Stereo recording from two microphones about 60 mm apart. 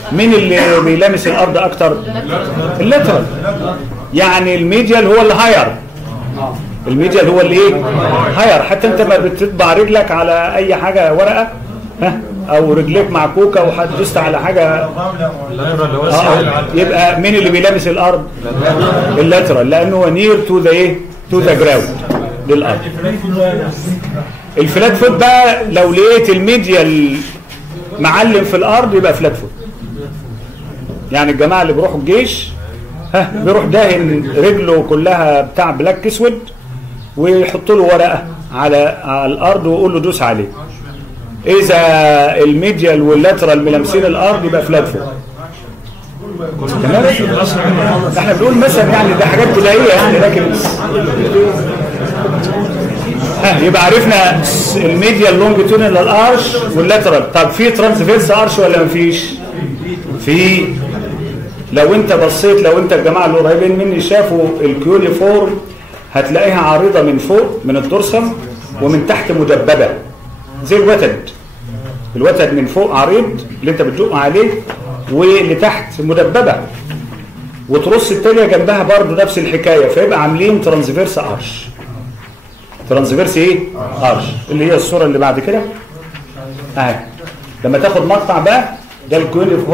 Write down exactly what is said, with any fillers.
مين اللي بيلامس الارض اكتر؟ اللاترال. يعني الميديال هو اللي هاير، الميديال هو اللي ايه؟ هاير. حتى انت ما بتطبع رجلك على اي حاجه ورقه ها او رجليك معكوكه وحدست على حاجه آه. يبقى مين اللي بيلامس الارض؟ اللاترال، لانه هو نير تو ذا ايه؟ تو ذا جراوند، للارض. الفلات فوت بقى لو لقيت الميديال معلم في الارض يبقى فلات فوت. يعني الجماعه اللي بيروحوا الجيش ها بيروح داهن رجله كلها بتاع بلاك اسود ويحط له ورقه على على الارض ويقول له دوس عليه. اذا الميديال واللاترال ملامسين الارض يبقى فلات فوت. تمام؟ احنا بنقول مثلا يعني ده حاجات بدائيه يعني، لكن ها يبقى عرفنا الميديال لونجيتودينال ارش واللاترال. طب في ترانسفيرس ارش ولا مفيش؟ في. لو انت بصيت، لو انت الجماعه اللي قريبين مني شافوا الكيوليفورم هتلاقيها عريضه من فوق من الدورسم ومن تحت مدببه زي الوتد. الوتد من فوق عريض اللي انت بتدق عليه واللي تحت مدببه، وترص التانيه جنبها برضه نفس الحكايه، فيبقى عاملين ترانسفيرس ارش. ترانسفيرس ايه؟ ارش، اللي هي الصوره اللي بعد كده اهي. لما تاخد مقطع بقى ده الكيوليفورم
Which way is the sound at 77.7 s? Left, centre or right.
Centre.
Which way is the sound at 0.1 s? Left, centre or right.
Right.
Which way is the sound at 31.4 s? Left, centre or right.
Right.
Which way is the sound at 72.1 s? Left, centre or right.
Right.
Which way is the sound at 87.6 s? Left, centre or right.
Centre.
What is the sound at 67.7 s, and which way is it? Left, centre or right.
A man's voice, right.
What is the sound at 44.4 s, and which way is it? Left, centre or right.
A man's voice, centre.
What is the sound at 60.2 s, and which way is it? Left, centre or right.
A man's voice, right.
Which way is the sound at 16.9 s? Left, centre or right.
Right.